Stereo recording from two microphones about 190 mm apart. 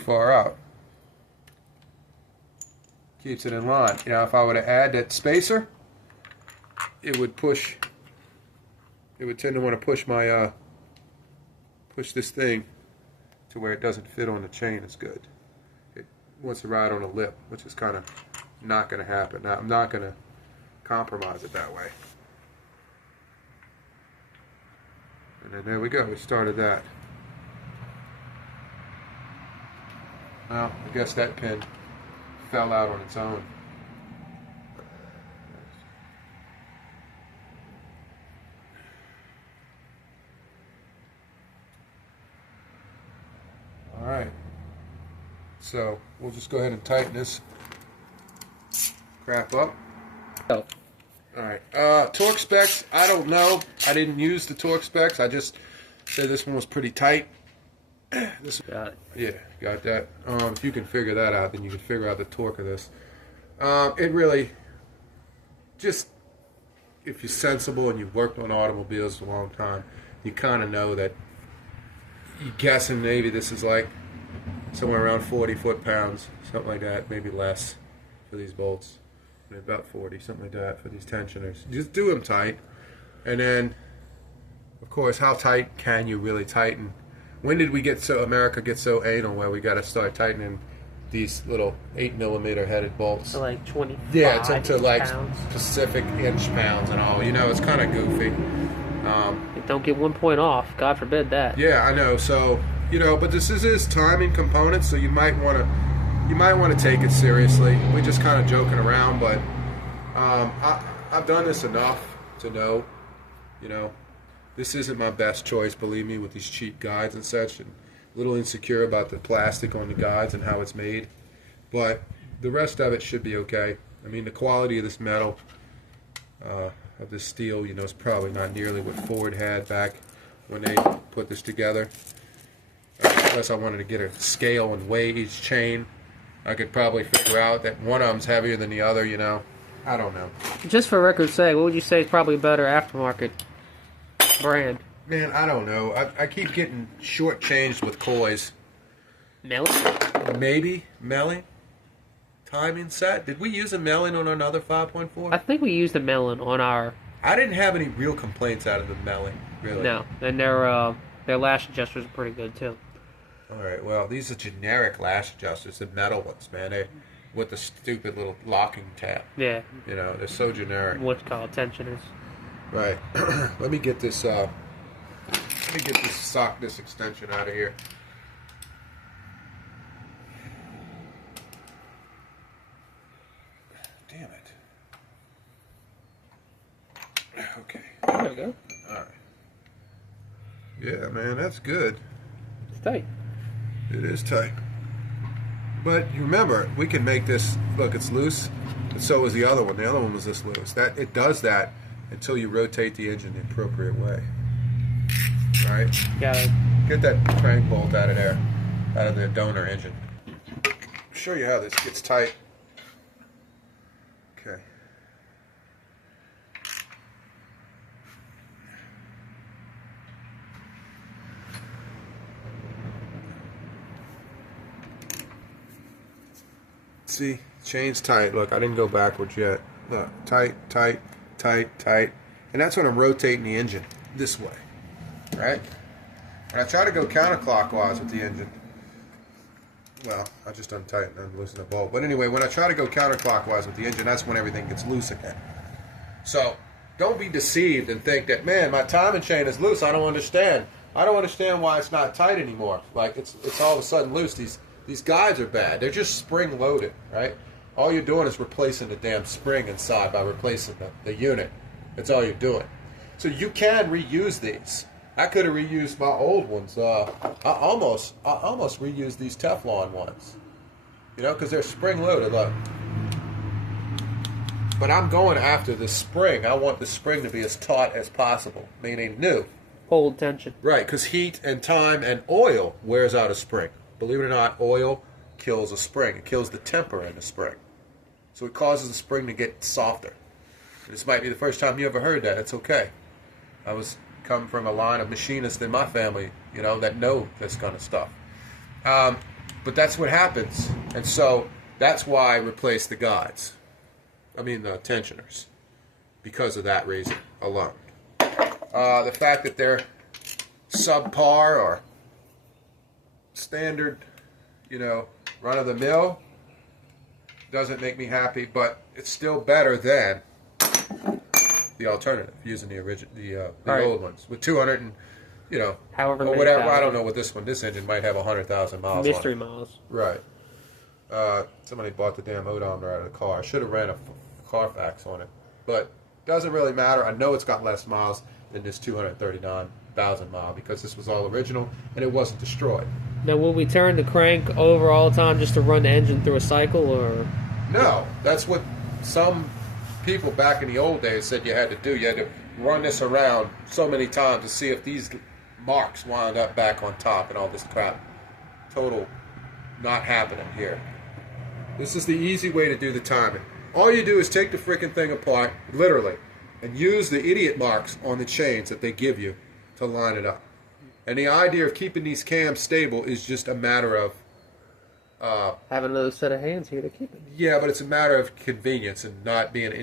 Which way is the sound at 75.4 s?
85° right.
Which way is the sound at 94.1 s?
60° right (ahead or behind).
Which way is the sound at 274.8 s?
55° right (ahead or behind).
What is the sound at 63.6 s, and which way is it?
Speech, 60° right (ahead or behind).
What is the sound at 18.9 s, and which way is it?
Speech, 65° right (ahead or behind).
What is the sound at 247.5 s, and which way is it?
Speech, 55° right (ahead or behind).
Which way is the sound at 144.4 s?
5° right (ahead or behind).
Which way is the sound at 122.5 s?
90° right.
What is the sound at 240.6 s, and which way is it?
Speech, 55° right (ahead or behind).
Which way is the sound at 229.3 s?
50° right (ahead or behind).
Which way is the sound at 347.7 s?
60° right (ahead or behind).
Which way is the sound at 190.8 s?
75° right (ahead or behind).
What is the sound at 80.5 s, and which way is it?
Speech, 75° right (ahead or behind).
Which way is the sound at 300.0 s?
55° right (ahead or behind).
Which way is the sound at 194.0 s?
75° right (ahead or behind).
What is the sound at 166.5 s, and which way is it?
Speech, 70° right (ahead or behind).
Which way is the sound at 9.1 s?
50° right (ahead or behind).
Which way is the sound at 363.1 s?
75° right (ahead or behind).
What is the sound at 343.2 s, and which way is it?
Speech, 40° left (ahead or behind).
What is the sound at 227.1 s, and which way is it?
Speech, 55° right (ahead or behind).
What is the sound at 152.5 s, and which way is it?
Speech, 90° right.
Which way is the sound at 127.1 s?
90° right.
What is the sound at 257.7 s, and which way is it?
Speech, 50° right (ahead or behind).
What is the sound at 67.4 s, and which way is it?
Speech, 65° right (ahead or behind).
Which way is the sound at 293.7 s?
70° right (ahead or behind).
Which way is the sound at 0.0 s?
80° right.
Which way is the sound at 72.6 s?
90° right.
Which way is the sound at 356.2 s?
90° right.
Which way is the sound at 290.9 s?
45° right (ahead or behind).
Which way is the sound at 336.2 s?
50° right (ahead or behind).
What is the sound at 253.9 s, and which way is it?
Speech, 50° right (ahead or behind).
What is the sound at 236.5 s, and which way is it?
Speech, 50° right (ahead or behind).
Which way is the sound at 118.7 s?
85° right.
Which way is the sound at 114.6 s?
90° right.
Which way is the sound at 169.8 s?
75° right (ahead or behind).